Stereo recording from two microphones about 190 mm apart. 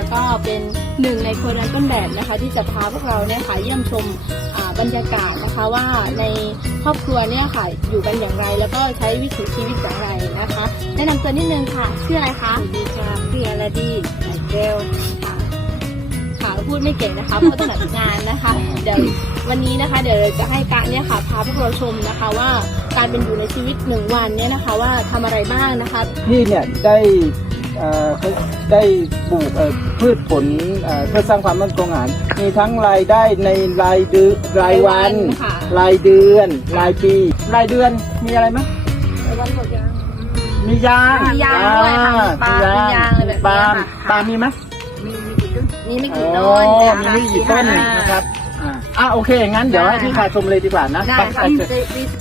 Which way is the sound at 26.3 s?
Centre (ahead or behind).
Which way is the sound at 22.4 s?
20° right (ahead or behind).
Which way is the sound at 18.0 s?
30° right (ahead or behind).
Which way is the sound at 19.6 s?
Centre (ahead or behind).